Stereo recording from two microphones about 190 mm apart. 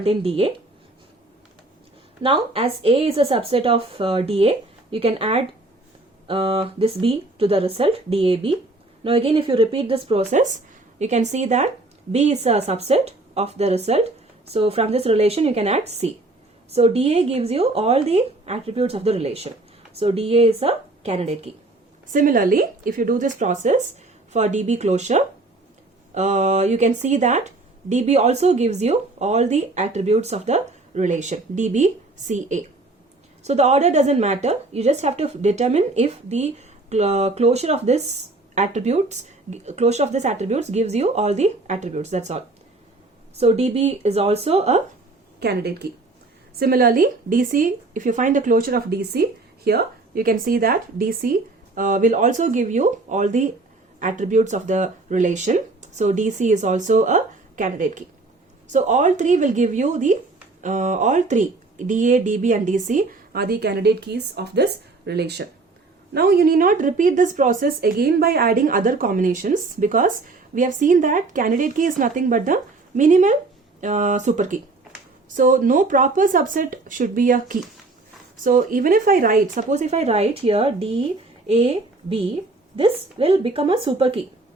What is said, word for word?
in D A. Now as A is a subset of uh, D A, you can add uh, this B to the result, D A B. Now again, if you repeat this process, you can see that B is a subset of the result. So from this relation you can add C. So D A gives you all the attributes of the relation. So D A is a candidate key. Similarly, if you do this process for D B closure, uh, you can see that D B also gives you all the attributes of the relation, D B C A. So the order doesn't matter. You just have to determine if the cl closure of this attributes, closure of this attributes gives you all the attributes. That's all. So D B is also a candidate key. Similarly, D C, if you find the closure of D C here, you can see that D C uh, will also give you all the attributes of the relation. So D C is also a candidate key. So all three will give you the uh, all three D A, D B and D C are the candidate keys of this relation. Now you need not repeat this process again by adding other combinations, because we have seen that candidate key is nothing but the minimal uh, super key. So no proper subset should be a key. So even if I write, suppose if I write here D A B, this will become a super key.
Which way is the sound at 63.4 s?
60° right (ahead or behind).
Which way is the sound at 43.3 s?
35° right (ahead or behind).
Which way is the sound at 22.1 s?
45° right (ahead or behind).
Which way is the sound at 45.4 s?
60° right (ahead or behind).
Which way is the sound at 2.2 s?
30° right (ahead or behind).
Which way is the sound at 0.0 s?
30° right (ahead or behind).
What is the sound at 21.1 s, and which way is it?
Speech, 35° right (ahead or behind).